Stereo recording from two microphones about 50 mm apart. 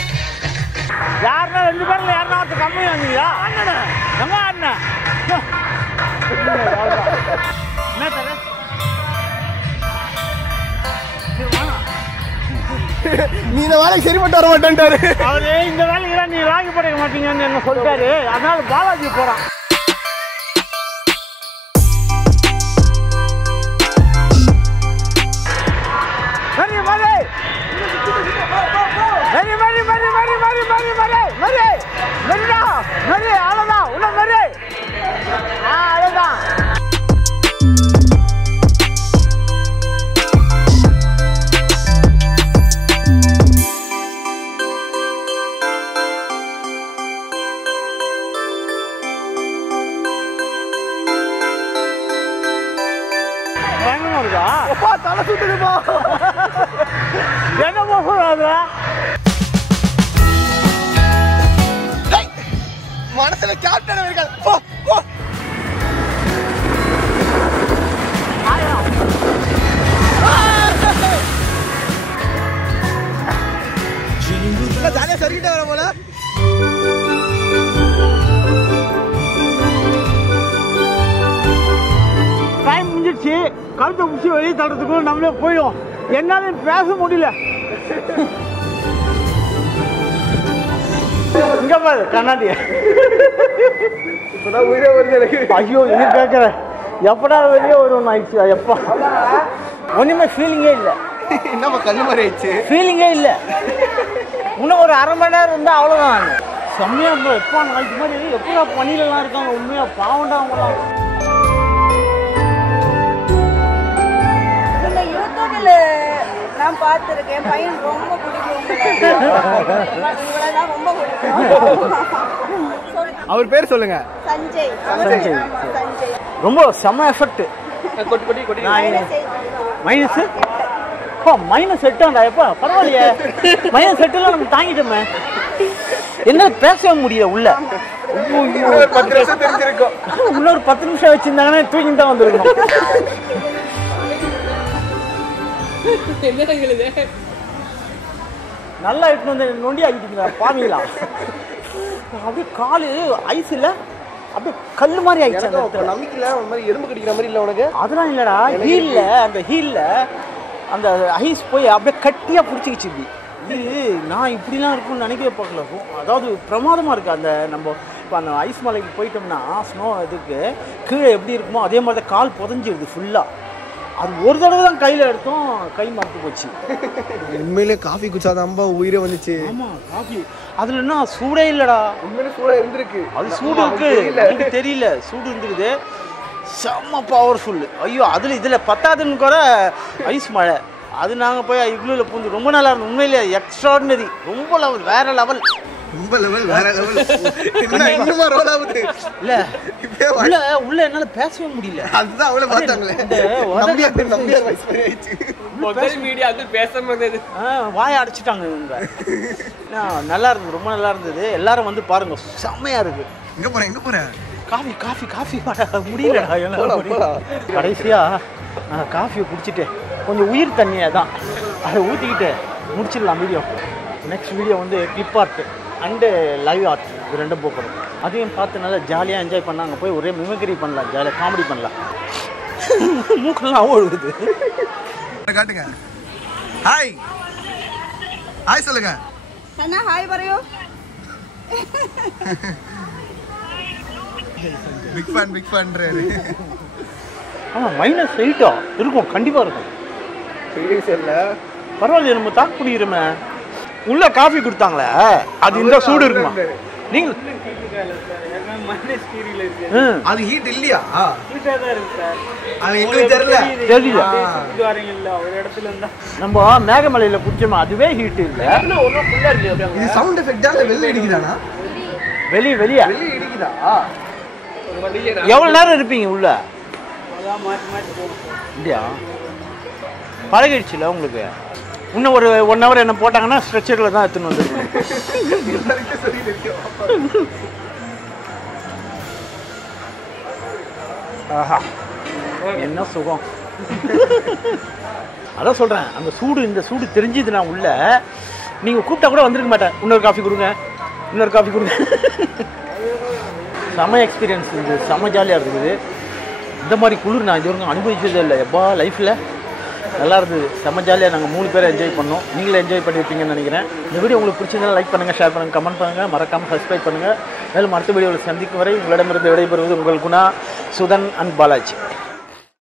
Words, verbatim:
யாருன்னா ரெண்டு பேர்ல யாருன்னா ஒருத்தர் கம்மி வந்தீங்களா? அண்ணனா எங்க அண்ணா என்ன தர நீ இந்த வேலைக்கு சரிப்பட்டு வர மாட்டேன்ட்டாரு அவரு. இந்த வேலைக்கு நீ ராகி படைக்க மாட்டீங்கன்னு என்ன சொல்லிட்டாரு. அதனால பாலாஜி போறான். மரி மரி மரி மரி மரி மரி மரி மரி மரி மரி மரிடா மரி அவ்வளோதான் உள்ள மரி. ஆ அவ்வளோதான். பயங்கரமா இருக்கா? அப்பா தலை சுத்துதுப்பா. எங்க போறாதா? மனசுல கேப்டன் இருக்காது. போ போ. ஆயா. ஜிங்குல தானே சரிக்கிட்டே வர போல. டைம் முடிஞ்சிடுச்சு. கழுத்தை முடிச்சு வெளியே தள்ளுறதுக்குள்ள நம்மளே போயிடும். என்னால பேச முடியல. இங்க பாரு கண்ணாடிய. இப்பதான் உயிரே வருது எனக்கு. ஐயோ இது கேட்கறேன். எப்படா வெளியே வருவோம் ஆயிடுச்சு. எப்பா ஒண்ணுமே ஃபீலிங்கே இல்லை. என்னப்பா கண்ணு மாதிரி ஆயிடுச்சு. ஃபீலிங்கே இல்லை. இன்னும் ஒரு அரை மணி நேரம் இருந்தா அவ்வளவுதான். செம்மையா இருந்தோம். எப்பா நாளைக்கு மாதிரி எப்படா பணியிலலாம் இருக்காங்க. உண்மையா பாவண்டா அவங்களாம். நான் பார்த்துருக்கேன். பையன் ரொம்ப பிடிக்கும். ரொம்ப பிடிக்கும். அவர் பேர் சொல்லுங்க. சஞ்சய். சஞ்சய் சஞ்சய் ரொம்ப செம்ம எஃபெக்ட். கொட்டி கொட்டி கொட்டி மைனஸ் ஓ மைனஸ் எட்டாண்டா. எப்பா பரவாயில்லையே. மைனஸ் எட்டுலாம் நம்ம தாங்கிட்டோமே. என்ன பேசவே முடியல உள்ள. பத்து நிமிஷம் தெரிஞ்சிருக்கோம். இன்னொரு பத்து நிமிஷம் வச்சிருந்தாங்கன்னா தூக்கி தான் வந்துருக்கணும். நல்லா இட்டு வந்து நொண்டி ஆகிட்டீங்களா பாவீங்களா? அப்படியே காலு ஐஸ் இல்ல அப்படியே கல்லு மாதிரி ஆயிடுச்சு. நம்பிக்கையில ஒரு மாதிரி எறும்பு கடிக்கிற மாதிரி இல்ல உனக்கு? அதெல்லாம் இல்லடா. ஹீல்ல அந்த ஹீல்ல அந்த ஐஸ் போய் அப்படியே கட்டியா பிடிச்சிக்கிச்சு. இப்படி இது நான் இப்படிலாம் இருக்கும்னு நினைக்கவே பார்க்கல. அதாவது பிரமாதமா இருக்கு. அந்த நம்ம இப்போ அந்த ஐஸ் மலைக்கு போயிட்டோம்னா ஸ்னோ இதுக்கு கீழே எப்படி இருக்குமோ அதே மாதிரி தான் கால் புதஞ்சிடுது ஃபுல்லா. அது ஒரு தடவை தான் கையில் எடுத்தோம், கை மறந்து போச்சு. உண்மையிலே காஃபி குச்சாதான்பா உயிரே வந்துச்சு. ஆமாம் காஃபி அதில் என்ன சூடே இல்லைடா. உண்மையிலே சூடாக இருந்திருக்கு. அது சூடு இருக்கு எனக்கு தெரியல, சூடு இருந்துருக்குது, செம்ம பவர்ஃபுல்லு. ஐயோ அதில் இதில் பத்தாதுன்னு கூட ஐஸ் மழை. அது நாங்கள் போய் இவ்வளோ பூந்து ரொம்ப நல்லா இருந்தோம். உண்மையிலே எக்ஸ்ட்ராடினரி, ரொம்ப லெவல், வேற லெவல், ரொம்ப லெவல், வேற லெவல். இன்னுமா ரோல் ஆகுது இல்ல உள்ள உள்ள என்னால பேசவே முடியல. அதுதான் அவளே பார்த்தாங்களே, நம்பியா நம்பியா வாய்ஸ் ஆயிடுச்சு. முதல் மீடியா அது பேச மாட்டேது, வாய் அடைச்சிட்டாங்க இவங்க. நல்லா இருந்தது, ரொம்ப நல்லா இருந்தது. எல்லாரும் வந்து பாருங்க, செம்மையா இருக்கு. எங்க போறேன் எங்க போறேன் காஃபி காஃபி காஃபி முடியலடா. கடைசியா காஃபியை குடிச்சிட்டு கொஞ்சம் உயிர் தண்ணியை தான் அதை ஊற்றிக்கிட்டு முடிச்சிடலாம் வீடியோ. நெக்ஸ்ட் வீடியோ வந்து clip art and live art இது ரெண்டும் போகிறோம். அதையும் பார்த்து நல்லா ஜாலியாக என்ஜாய் பண்ணால் அங்கே போய் ஒரே மிமிக்ரி பண்ணலாம், ஜாலியாக காமெடி பண்ணலாம். மூக்கெல்லாம் ஓடுது. காட்டுங்க. ஹாய் ஹாய் சொல்லுங்க. அண்ணா ஹாய் பரையோ. Big fan big ஃபேன்றாரு. ஆமாம் மைனஸ் எயிட்டா இருக்கும், கண்டிப்பாக இருக்கும். சீரியஸ் இல்லை பரவாயில்ல, நம்ம தாக்கு பிடிக்கிறோமே. உள்ள காஃபி கொடுத்தாங்களே அது இந்த சூடு இருக்குமா? நீங்க அது ஹீட் இல்லையா? ஹீட்டா தான் இருக்கு சார். அது எங்களுக்கு தெரியல தெரியல இது வரீங்க இல்ல ஒரு இடத்துல இருந்தா நம்ம மேகமலையில குடிச்சோம், அதுவே ஹீட் இல்ல. என்ன ஒண்ணு ஃபுல்லா இருக்கு அப்படியே. இது சவுண்ட் எஃபெக்ட்டா இல்ல வெளிய இடிக்குதானா? வெளிய வெளிய வெளிய இடிக்குதா? எவ்வளவு நேரம் இருப்பீங்க உள்ள? அதான் மாத்தி மாத்தி போறோம். இல்லையா பழகிடுச்சுல உங்களுக்கு? இன்னும் ஒரு ஒன் ஹவர் என்ன போட்டாங்கன்னா ஸ்ட்ரெச்சரில் தான் எடுத்துன்னு வந்துருக்கேன். ஆஹா என்ன சுகம். அதான் சொல்கிறேன், அந்த சூடு இந்த சூடு தெரிஞ்சுது நான் உள்ள. நீங்கள் கூப்பிட்டா கூட வந்துருக்க மாட்டேன். இன்னொரு காஃபி கொடுங்க இன்னொரு காஃபி கொடுங்க. செம எக்ஸ்பீரியன்ஸ் இருக்குது, செம ஜாலியாக இருக்குது. இந்த மாதிரி குளிர் நான் இது வரைக்கும் அனுபவிச்சதே இல்லை எப்பா லைஃப்பில். நல்லா இருந்தது, செம்ம ஜாலியாக நாங்கள் மூணு பேரை என்ஜாய் பண்ணோம். நீங்களும் என்ஜாய் பண்ணியிருப்பீங்கன்னு நினைக்கிறேன். இந்த வீடியோ உங்களுக்கு பிடிச்சிருந்தா லைக் பண்ணுங்கள், ஷேர் பண்ணுங்கள், கமெண்ட் பண்ணுங்கள், மறக்காமல் சப்ஸ்கிரைப் பண்ணுங்கள். மேலும் அடுத்த வீடியோவில் சந்திக்கும் வரை உங்களிடமிருந்து விடைபெறுவது உங்கள் குணா, சுதன் அண்ட் பாலாஜி.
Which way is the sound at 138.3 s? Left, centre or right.
Left.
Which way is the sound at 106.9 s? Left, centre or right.
Left.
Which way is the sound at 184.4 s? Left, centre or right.
Centre.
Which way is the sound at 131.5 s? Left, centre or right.
Left.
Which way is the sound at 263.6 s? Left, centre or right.
Left.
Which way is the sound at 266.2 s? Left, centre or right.
Left.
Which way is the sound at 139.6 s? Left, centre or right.
Left.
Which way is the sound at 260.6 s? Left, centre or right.
Left.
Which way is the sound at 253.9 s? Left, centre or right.
Centre.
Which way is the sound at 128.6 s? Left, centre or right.
Left.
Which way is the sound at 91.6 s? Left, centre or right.
Left.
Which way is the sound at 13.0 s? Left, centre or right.
Right.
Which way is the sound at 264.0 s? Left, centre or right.
Left.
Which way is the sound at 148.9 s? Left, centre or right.
Left.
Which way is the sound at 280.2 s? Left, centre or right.
Centre.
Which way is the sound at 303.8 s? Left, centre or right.
Left.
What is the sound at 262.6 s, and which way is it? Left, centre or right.
A man's voice, left.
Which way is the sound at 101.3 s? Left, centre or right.
Centre.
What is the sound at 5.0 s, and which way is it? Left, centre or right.
Music, left.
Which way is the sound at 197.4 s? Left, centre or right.
Left.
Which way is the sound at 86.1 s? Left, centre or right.
Left.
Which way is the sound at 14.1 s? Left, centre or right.
Right.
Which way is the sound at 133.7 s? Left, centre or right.
Left.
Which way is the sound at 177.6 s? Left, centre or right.
Left.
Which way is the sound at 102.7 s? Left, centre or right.
Left.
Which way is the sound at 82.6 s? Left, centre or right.
Left.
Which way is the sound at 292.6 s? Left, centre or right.
Centre.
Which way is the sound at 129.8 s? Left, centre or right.
Left.